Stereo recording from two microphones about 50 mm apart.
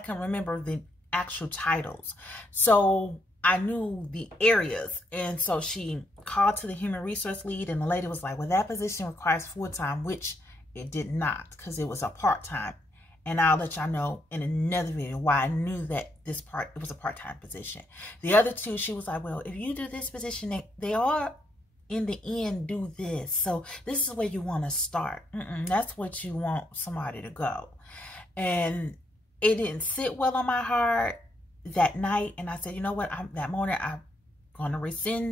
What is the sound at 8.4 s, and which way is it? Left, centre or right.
Speech, left.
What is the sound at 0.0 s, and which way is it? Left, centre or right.
Speech, left.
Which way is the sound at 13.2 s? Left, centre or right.
Left.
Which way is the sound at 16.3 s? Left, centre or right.
Left.